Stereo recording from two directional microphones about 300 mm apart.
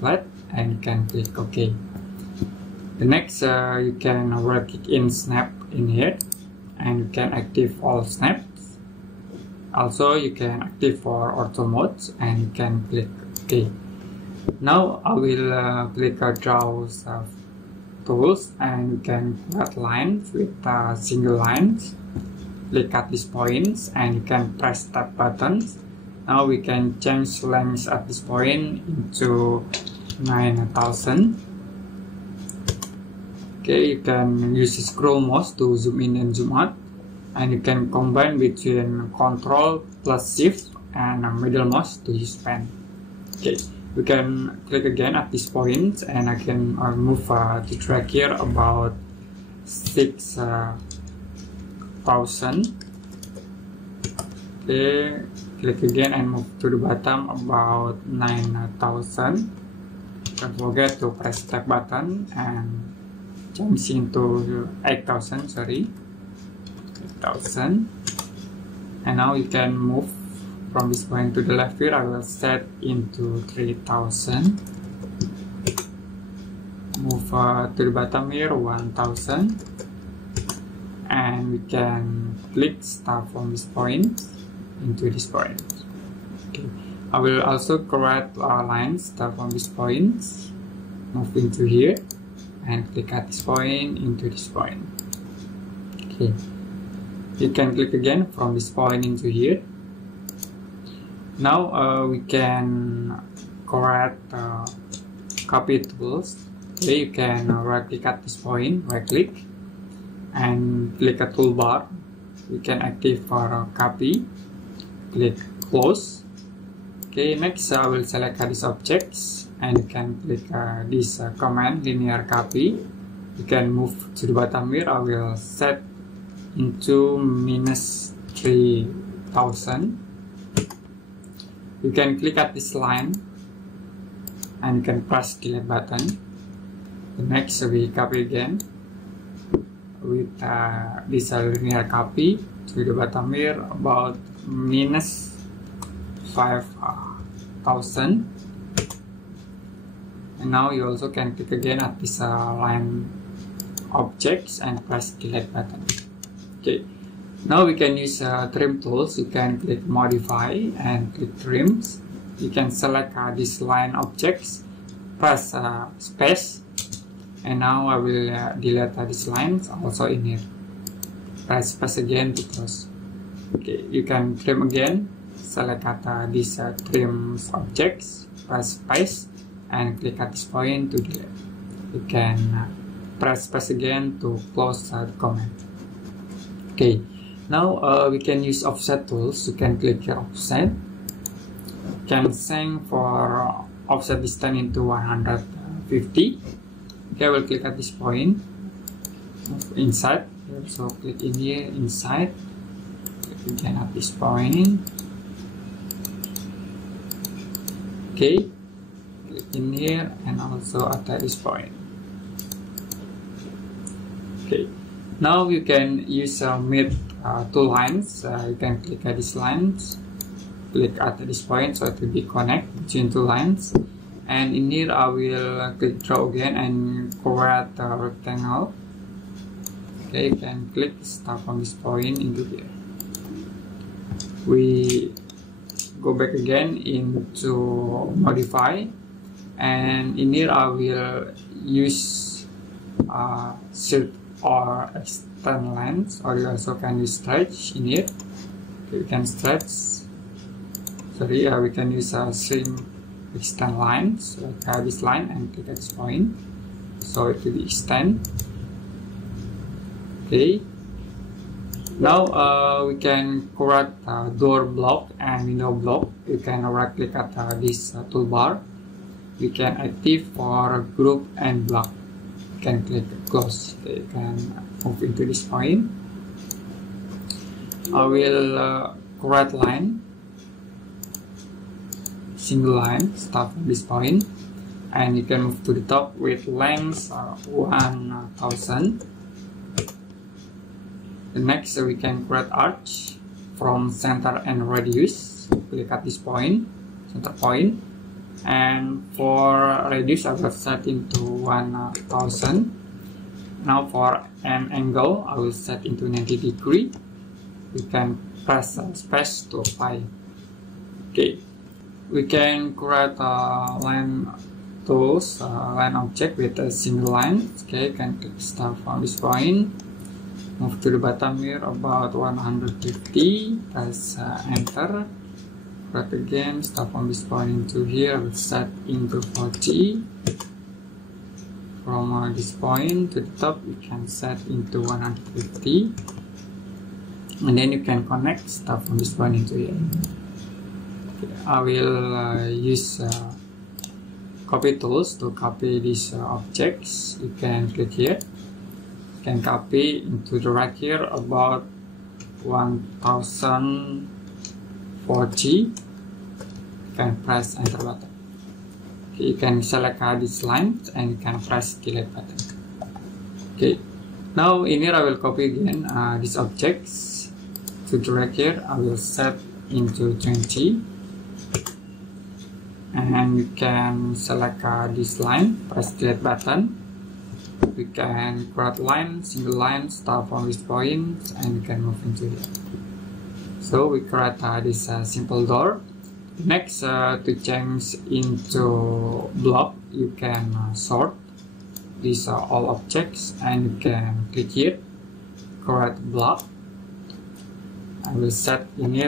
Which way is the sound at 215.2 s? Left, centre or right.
Centre.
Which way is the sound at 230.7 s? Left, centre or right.
Centre.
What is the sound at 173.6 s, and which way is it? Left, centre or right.
Speech, centre.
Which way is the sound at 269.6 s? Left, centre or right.
Centre.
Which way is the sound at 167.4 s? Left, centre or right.
Centre.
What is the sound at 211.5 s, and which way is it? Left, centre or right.
Speech, centre.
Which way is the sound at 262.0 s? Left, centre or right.
Centre.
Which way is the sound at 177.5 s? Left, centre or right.
Right.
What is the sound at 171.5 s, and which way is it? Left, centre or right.
Speech, centre.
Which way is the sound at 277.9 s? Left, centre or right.
Centre.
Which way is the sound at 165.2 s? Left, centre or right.
Centre.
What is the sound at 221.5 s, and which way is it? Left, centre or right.
Speech, centre.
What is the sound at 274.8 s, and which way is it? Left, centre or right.
Speech, right.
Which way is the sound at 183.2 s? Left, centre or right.
Centre.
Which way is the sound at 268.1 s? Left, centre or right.
Centre.